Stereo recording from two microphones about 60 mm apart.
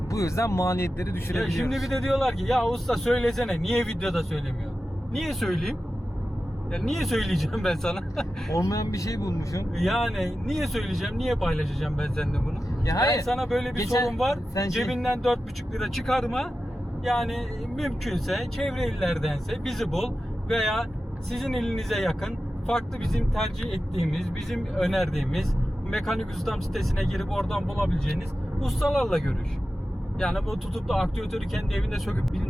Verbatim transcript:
Bu yüzden maliyetleri düşürebiliyoruz. Ya şimdi bir de diyorlar ki ya usta söylesene, niye videoda söylemiyor? Niye söyleyeyim? Ya niye söyleyeceğim ben sana? Olmayan bir şey bulmuşum. Yani niye söyleyeceğim, niye paylaşacağım ben seninle bunu? Ya hayır, ben sana böyle bir geçen, sorun var, cebinden dört buçuk lira çıkarma. Yani mümkünse çevre illerdense bizi bul veya sizin elinize yakın farklı bizim tercih ettiğimiz, bizim önerdiğimiz mekanik ustam sitesine girip oradan bulabileceğiniz ustalarla görüş. Yani bu tutup da aktivatörü kendi evinde söküp bilmem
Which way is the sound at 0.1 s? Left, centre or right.
Left.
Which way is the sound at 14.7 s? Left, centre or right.
Centre.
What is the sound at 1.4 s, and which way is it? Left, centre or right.
Speech, centre.